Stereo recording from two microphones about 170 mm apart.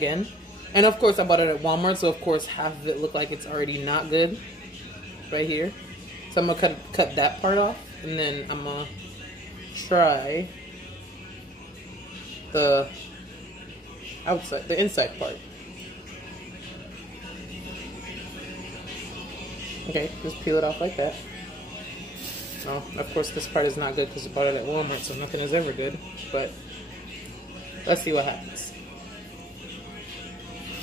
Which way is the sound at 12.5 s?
15° left (ahead or behind).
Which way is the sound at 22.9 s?
25° left (ahead or behind).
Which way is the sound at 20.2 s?
20° left (ahead or behind).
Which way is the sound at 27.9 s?
25° left (ahead or behind).